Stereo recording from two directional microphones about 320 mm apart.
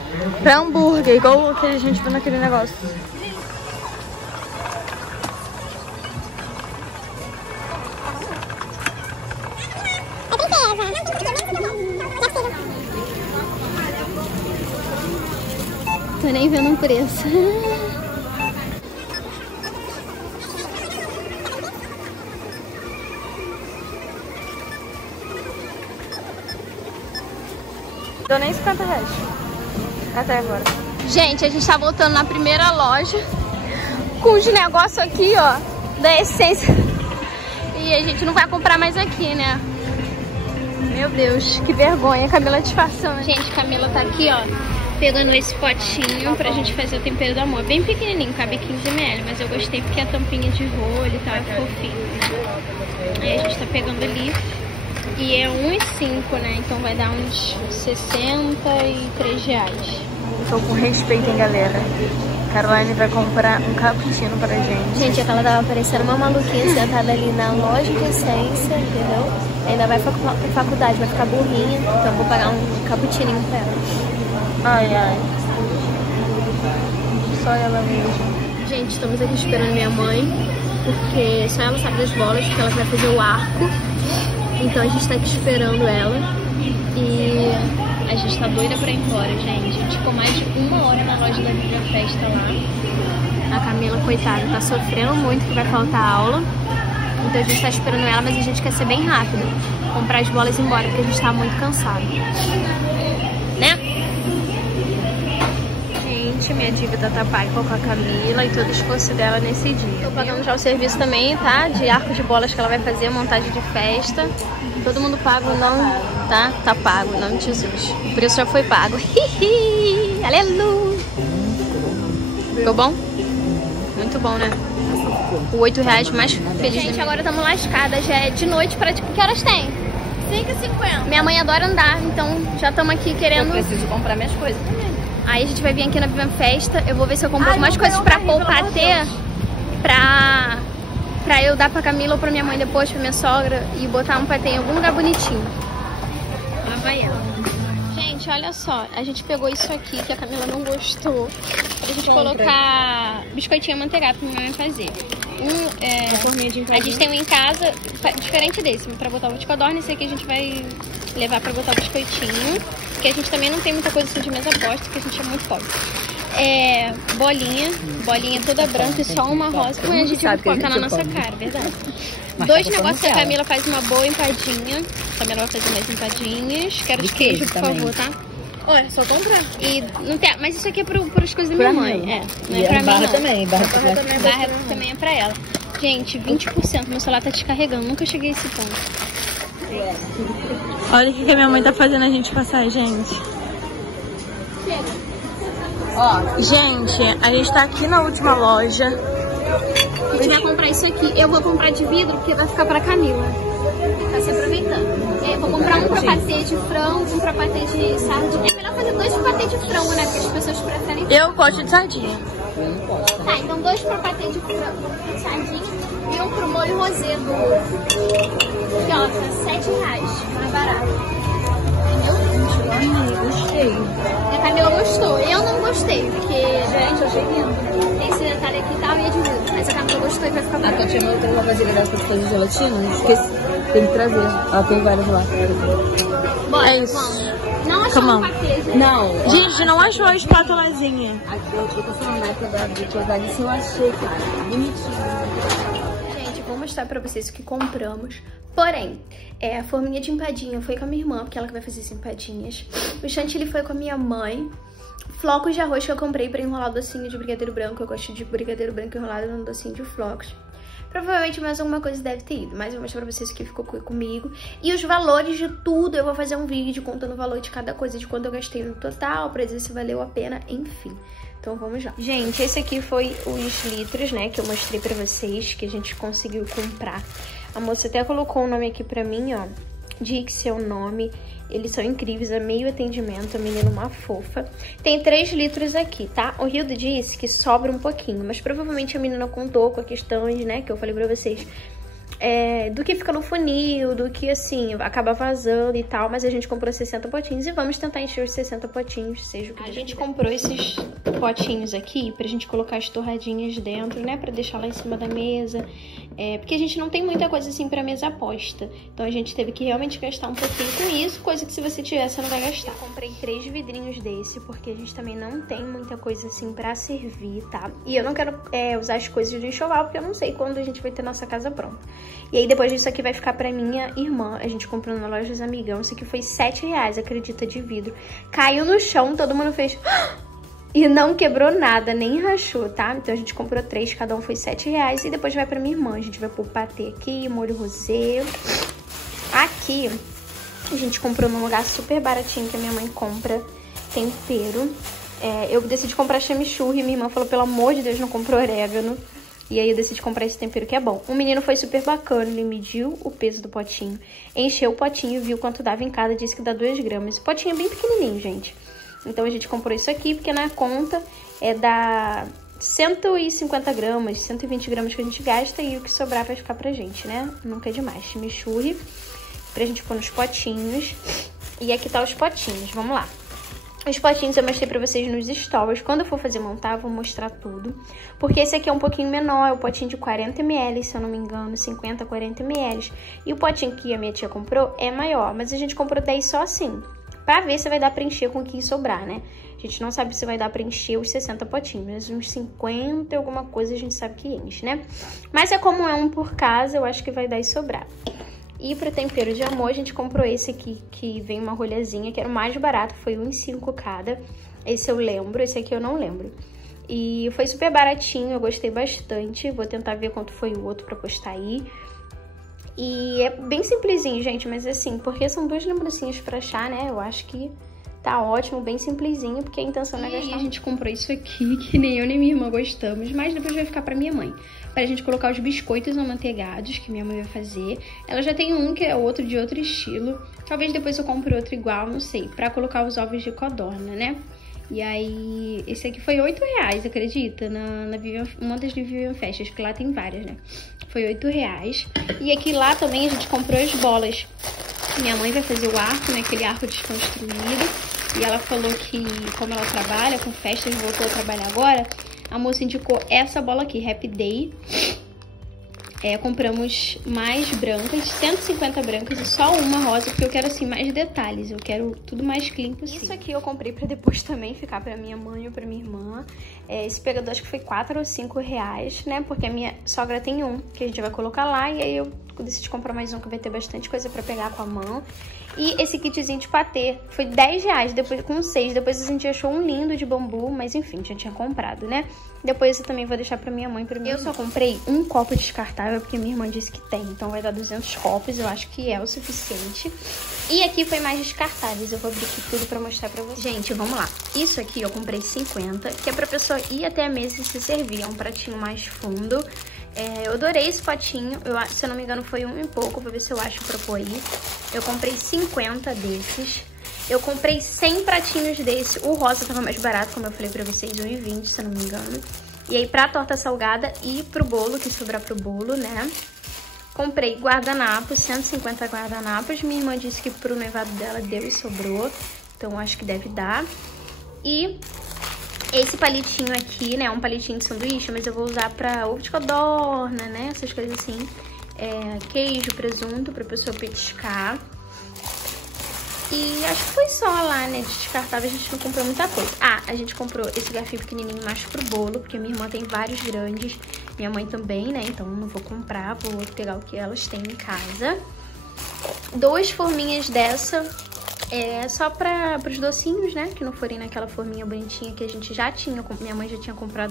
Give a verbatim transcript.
Pra hambúrguer, igual aquele gente viu naquele negócio. Tô nem vendo um preço. Deu nem cinquenta reais até agora. Gente, a gente tá voltando na primeira loja com os negócios aqui, ó, da Essência. E a gente não vai comprar mais aqui, né? Meu Deus, que vergonha. Camila disfarçando. Gente, Camila tá aqui, ó, pegando esse potinho pra gente fazer o tempero do amor. Bem pequenininho, cabe quinze mililitros, mas eu gostei porque a tampinha de rolho e tal é fofinho, né? Aí a gente tá pegando ali. E é um e cinco, né? Então vai dar uns sessenta e três reais. Tô com respeito, hein, galera? Caroline vai comprar um cappuccino pra gente. Gente, ela tava parecendo uma maluquinha sentada ali na loja de essência, entendeu? Ainda vai pra faculdade, vai ficar burrinha. Então eu vou pagar um cappuccininho pra ela. Ai, ai. Só ela mesmo. Gente, estamos aqui esperando minha mãe, porque só ela sabe das bolas, porque ela vai fazer o arco. Então a gente tá aqui esperando ela e a gente tá doida pra ir embora, gente. A gente ficou mais de uma hora na loja da Viva Festa lá. A Camila, coitada, tá sofrendo muito que vai faltar aula. Então a gente tá esperando ela, mas a gente quer ser bem rápido. Comprar as bolas e ir embora, porque a gente tá muito cansado. Né? Gente, minha dívida tá paga com a Camila e todo o esforço dela nesse dia. Tô pagando já o serviço também, tá? De arco de bolas que ela vai fazer, montagem de festa. Todo mundo paga o nome, tá? Tá pago, em nome de Jesus. O preço já foi pago. Aleluia! Ficou bom? Muito bom, né? O oito reais mais feliz. Gente, agora estamos lascadas. Já é de noite pra... Que horas tem? cinco e cinquenta. Minha mãe adora andar, então já estamos aqui querendo... Eu preciso comprar minhas coisas também. Aí a gente vai vir aqui na Viva Festa. Eu vou ver se eu compro Ai, algumas coisas pra poupar ter. Pra... Pra eu dar pra Camila ou pra minha mãe depois, pra minha sogra. E botar um patê em algum lugar bonitinho. Lá vai ela. Gente, olha só. A gente pegou isso aqui que a Camila não gostou. Pra gente Compre. colocar biscoitinho amanteigado pra minha mãe fazer. Um, é, a gente tem um em casa diferente desse, pra botar o codorna. Esse aqui a gente vai levar pra botar o biscoitinho. Porque a gente também não tem muita coisa assim de mesa posta, porque a gente é muito pobre. É, bolinha, bolinha toda branca e só uma rosa. Mas a gente vai colocar na nossa cara, verdade. Dois negócios que a Camila faz uma boa empadinha. A Camila vai fazer mais empadinhas. Quero de queijo, por favor, tá? Olha, só comprar. E não tem, mas isso aqui é para as coisas da minha mãe. É, não é pra mim, barra também. Barra também, barra também é pra ela. Gente, vinte por cento. Meu celular tá descarregando. Nunca cheguei a esse ponto. Olha o que a minha mãe tá fazendo a gente passar, gente. Ó, gente, a gente tá aqui na última loja. A gente vai comprar isso aqui. Eu vou comprar de vidro porque vai ficar pra Camila. Tá se aproveitando. É, vou comprar um pra patê de frango, um pra patê de sardinha. É melhor fazer dois pra patê de frango, né? Porque as pessoas preferem. Eu gosto de sardinha. Tá, então dois pra patê de frango, de sardinha e um pro molho rosé do... Aqui, ó, tá sete reais, mais barato. Entendeu? Gostei. A Camila gostou. Eu não gostei, porque... Gente, eu achei lindo. Tem esse detalhe aqui e tal e é de vidro. Mas a Camila gostou e vai ficar bom. A Tia Mel tem uma vasilha dessas coisas de gelatina. Esqueci. Tem que trazer. Ela tem várias lá. Bora, é isso. Vamos. Não achou um patê, gente. Não. Gente, não achou a espátulazinha. Aqui, eu tô falando na época da Bicosalis, eu achei que tá bonitinho. Gente, vou mostrar pra vocês o que compramos. Porém, é, a forminha de empadinha foi com a minha irmã, porque ela que vai fazer as empadinhas. O chantilly foi com a minha mãe. Flocos de arroz que eu comprei pra enrolar o docinho de brigadeiro branco. Eu gosto de brigadeiro branco enrolado no docinho de flocos. Provavelmente mais alguma coisa deve ter ido, mas eu vou mostrar pra vocês o que ficou comigo. E os valores de tudo, eu vou fazer um vídeo contando o valor de cada coisa, de quanto eu gastei no total, pra dizer se valeu a pena, enfim. Então vamos lá. Gente, esse aqui foi os litros, né, que eu mostrei pra vocês, que a gente conseguiu comprar. A moça até colocou o nome aqui pra mim, ó. Dix é o nome. Eles são incríveis, é meio atendimento, a menina uma fofa. Tem três litros aqui, tá? O Hildo disse que sobra um pouquinho, mas provavelmente a menina contou com as questões, né, que eu falei pra vocês, É, do que fica no funil, do que, assim, acaba vazando e tal. Mas a gente comprou sessenta potinhos e vamos tentar encher os sessenta potinhos, seja o que a gente comprou esses potinhos aqui pra gente colocar as torradinhas dentro, né? Pra deixar lá em cima da mesa. É, porque a gente não tem muita coisa assim pra mesa posta. Então a gente teve que realmente gastar um pouquinho com isso. Coisa que se você tiver, você não vai gastar. Eu comprei três vidrinhos desse, porque a gente também não tem muita coisa assim pra servir, tá? E eu não quero é, usar as coisas de enxoval, porque eu não sei quando a gente vai ter nossa casa pronta. E aí depois disso aqui vai ficar pra minha irmã. A gente comprou na Lojas Amigão. Isso aqui foi sete reais, acredita, de vidro. Caiu no chão, todo mundo fez... E não quebrou nada, nem rachou, tá? Então a gente comprou três, cada um foi sete reais. E depois vai pra minha irmã. A gente vai pôr patê aqui, molho rosé. Aqui a gente comprou num lugar super baratinho que a minha mãe compra tempero. É, eu decidi comprar chimichurri e minha irmã falou, pelo amor de Deus, não comprou orégano. E aí eu decidi comprar esse tempero que é bom. O menino foi super bacana, ele mediu o peso do potinho, encheu o potinho, viu quanto dava em cada, disse que dá duas gramas. O potinho é bem pequenininho, gente. Então a gente comprou isso aqui, porque na conta é da cento e cinquenta gramas, cento e vinte gramas que a gente gasta e o que sobrar vai ficar pra gente, né? Nunca é demais. Chimichurri pra gente pôr nos potinhos. E aqui tá os potinhos, vamos lá. Os potinhos eu mostrei pra vocês nos stories. Quando eu for fazer montar, eu vou mostrar tudo. Porque esse aqui é um pouquinho menor, é o potinho de quarenta mililitros, se eu não me engano, cinquenta, quarenta mililitros. E o potinho que a minha tia comprou é maior, mas a gente comprou dez só assim. Pra ver se vai dar pra encher com o que sobrar, né? A gente não sabe se vai dar pra encher os sessenta potinhos, mas uns cinquenta e alguma coisa a gente sabe que enche, né? Mas é como é um por casa, eu acho que vai dar e sobrar. E pro tempero de amor, a gente comprou esse aqui, que vem uma rolhazinha, que era o mais barato, foi um e cinco cada. Esse eu lembro, esse aqui eu não lembro. E foi super baratinho, eu gostei bastante. Vou tentar ver quanto foi o outro pra postar aí. E é bem simplesinho, gente, mas assim, porque são duas lembrancinhas pra achar, né? Eu acho que tá ótimo, bem simplesinho, porque a intenção não é gastar. E a gente comprou isso aqui, que nem eu nem minha irmã gostamos, mas depois vai ficar pra minha mãe. Pra gente colocar os biscoitos amanteigados, que minha mãe vai fazer. Ela já tem um que é outro de outro estilo. Talvez depois eu compre outro igual, não sei. Pra colocar os ovos de codorna, né? E aí, esse aqui foi oito reais, acredita? Na, na Vivian, uma das de Vivian Festas, que lá tem várias, né? Foi oito reais. E aqui lá também a gente comprou as bolas. Minha mãe vai fazer o arco, né? Aquele arco desconstruído. E ela falou que, como ela trabalha com festas, voltou a trabalhar agora, a moça indicou essa bola aqui, Happy Day. É, compramos mais brancas, cento e cinquenta brancas e só uma rosa, porque eu quero assim mais detalhes, eu quero tudo mais clean possível. Isso aqui eu comprei pra depois também ficar pra minha mãe ou pra minha irmã. É, esse pegador acho que foi quatro ou cinco reais, né? Porque a minha sogra tem um, que a gente vai colocar lá, e aí eu decidi comprar mais um, que vai ter bastante coisa pra pegar com a mão. E esse kitzinho de patê foi dez reais, depois com seis. Depois a gente achou um lindo de bambu, mas enfim, já tinha comprado, né? Depois eu também vou deixar pra minha mãe, pra mim. Eu só comprei um copo descartável, porque minha irmã disse que tem. Então vai dar duzentos copos, eu acho que é o suficiente. E aqui foi mais descartáveis, eu vou abrir aqui tudo pra mostrar pra vocês. Gente, vamos lá. Isso aqui eu comprei cinquenta, que é pra pessoa ir até a mesa e se servir. É um pratinho mais fundo. É, eu adorei esse potinho, eu, se eu não me engano foi um e pouco, vou ver se eu acho pra pôr aí. Eu comprei cinquenta desses. Eu comprei cem pratinhos desse. O rosa tava mais barato, como eu falei pra vocês, um e vinte, se eu não me engano. E aí pra torta salgada e pro bolo, que sobrar pro bolo, né? Comprei guardanapos, cento e cinquenta guardanapos. Minha irmã disse que pro noivado dela deu e sobrou, então acho que deve dar. E esse palitinho aqui, né, um palitinho de sanduíche, mas eu vou usar pra ovo de codorna, né, essas coisas assim. É, queijo, presunto, pra pessoa petiscar. E acho que foi só lá, né, descartável, a gente não comprou muita coisa. Ah, a gente comprou esse garfinho pequenininho mais pro bolo, porque minha irmã tem vários grandes, minha mãe também, né, então não vou comprar, vou pegar o que elas têm em casa. Duas forminhas dessa, é só para os docinhos, né, que não forem naquela forminha bonitinha que a gente já tinha, minha mãe já tinha comprado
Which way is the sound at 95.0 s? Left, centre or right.
Centre.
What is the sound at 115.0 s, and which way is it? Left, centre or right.
A woman's voice, centre.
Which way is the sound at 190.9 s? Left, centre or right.
Centre.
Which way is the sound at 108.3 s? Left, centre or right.
Centre.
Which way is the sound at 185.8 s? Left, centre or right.
Centre.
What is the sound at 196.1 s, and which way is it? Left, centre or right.
A woman's voice, centre.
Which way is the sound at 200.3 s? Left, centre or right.
Centre.